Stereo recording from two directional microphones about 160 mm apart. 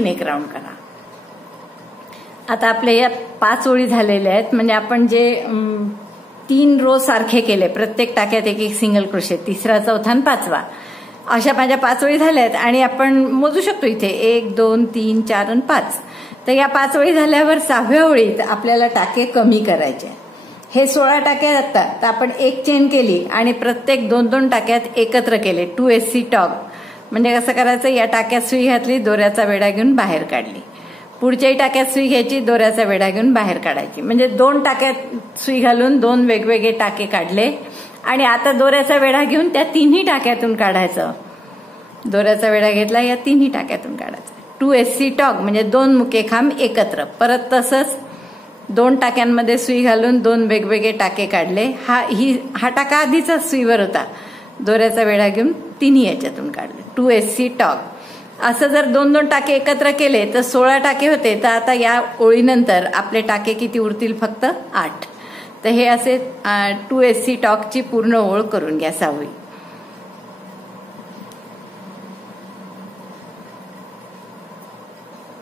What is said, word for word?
एक राऊंड करा. आता आपल्या या पाच ओळी झालेल्या आहेत. म्हणजे आपण जे तीन रो सारखे केले, प्रत्येक टाक्यात एक एक सिंगल क्रोशे, तिसरा चौथा आणि पाचवा, अशा माझ्या पाच ओळी झाल्या आहेत. आणि आपण मोजू शकतो इथे एक दोन तीन चार आणि पाच. तर या पाच ओळी झाल्यावर सहाव्या ओळीत आपल्याला टाके कमी करायचे. हे सोळा टाके असतात, तर आपण एक चेन केली आणि प्रत्येक दोन दोन टाक्यात एकत्र केले, टू एस सी टॉग. म्हणजे कसं करायचं, या टाक्यात सुई घातली, दोऱ्याचा वेढा घेऊन बाहेर काढली, पुढच्याही टाक्यात सुई घ्यायची, दोऱ्याचा वेढा घेऊन बाहेर काढायची. म्हणजे दोन टाक्यात सुई घालून दोन वेगवेगळे टाके काढले. आणि आता दोऱ्याचा वेढा घेऊन त्या तिन्ही टाक्यातून काढायचं. दोऱ्याचा वेढा घेतला, या तिन्ही टाक्यातून काढायचं. टू एस सी टॉग म्हणजे दोन मुके खांब एकत्र. परत तसंच दोन टाक्यांमध्ये सुई घालून दोन वेगवेगळे टाके काढले. हा ही हा टाका आधीचा सुईवर होता, दोऱ्याचा वेढा घेऊन तिन्ही याच्यातून काढले, टू एस सी टॉग. असं जर दोन दोन टाके एकत्र केले तर सोळा टाके होते. तर आता या ओळीनंतर आपले टाके किती उरतील, फक्त आठ. तर हे असे टू एस सी टॉकची पूर्ण ओळ करून घ्या सहावी.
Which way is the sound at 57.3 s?
Centre (ahead or behind).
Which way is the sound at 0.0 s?
5° left (ahead or behind).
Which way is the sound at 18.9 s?
20° left (ahead or behind).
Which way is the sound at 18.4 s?
20° left (ahead or behind).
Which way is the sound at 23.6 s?
Centre (ahead or behind).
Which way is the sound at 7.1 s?
10° left (ahead or behind).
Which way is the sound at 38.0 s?
10° left (ahead or behind).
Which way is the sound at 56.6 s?
Centre (ahead or behind).